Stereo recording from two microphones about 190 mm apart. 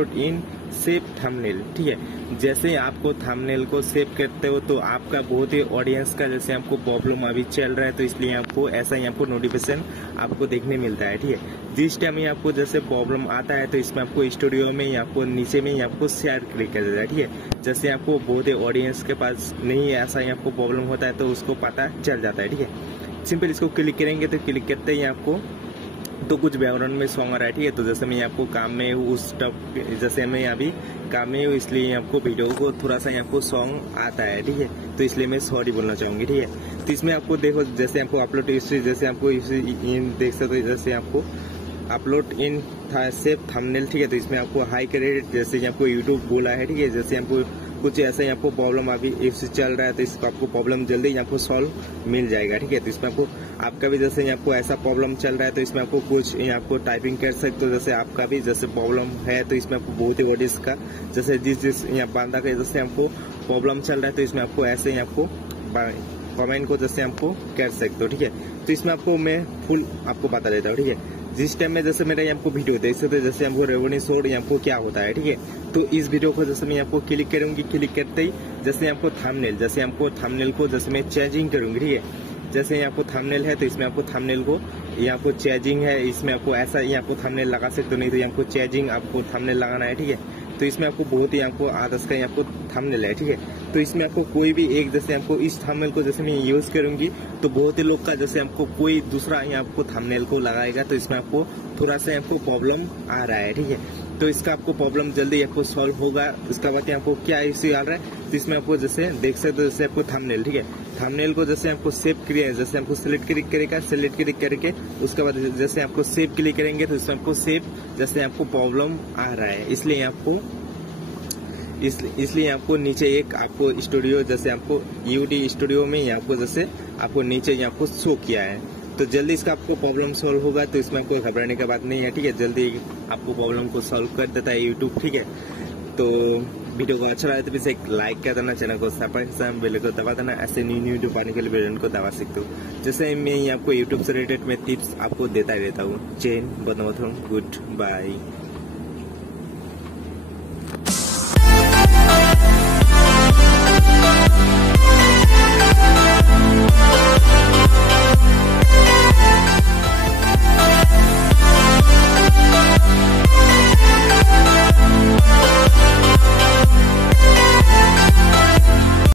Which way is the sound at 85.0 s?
65° right (ahead or behind).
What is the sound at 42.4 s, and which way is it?
Speech, 60° right (ahead or behind).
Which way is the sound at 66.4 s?
65° right (ahead or behind).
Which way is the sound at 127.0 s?
60° right (ahead or behind).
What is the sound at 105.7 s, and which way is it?
Speech, 65° right (ahead or behind).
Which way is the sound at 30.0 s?
70° right (ahead or behind).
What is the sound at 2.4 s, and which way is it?
Speech, 85° right.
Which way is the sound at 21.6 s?
65° right (ahead or behind).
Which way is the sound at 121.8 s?
55° right (ahead or behind).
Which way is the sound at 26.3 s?
75° right (ahead or behind).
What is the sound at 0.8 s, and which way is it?
Speech, 65° right (ahead or behind).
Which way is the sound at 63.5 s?
70° right (ahead or behind).